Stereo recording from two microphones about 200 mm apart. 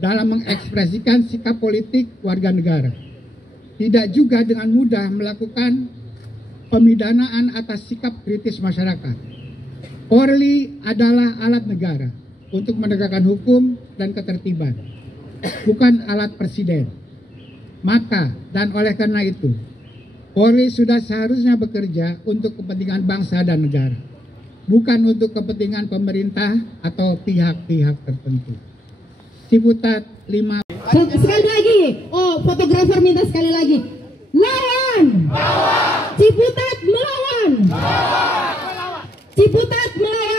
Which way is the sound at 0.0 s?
55° left (ahead or behind).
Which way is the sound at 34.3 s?
50° left (ahead or behind).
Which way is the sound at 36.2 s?
50° left (ahead or behind).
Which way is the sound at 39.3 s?
50° left (ahead or behind).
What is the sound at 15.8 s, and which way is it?
A man's voice, 55° left (ahead or behind).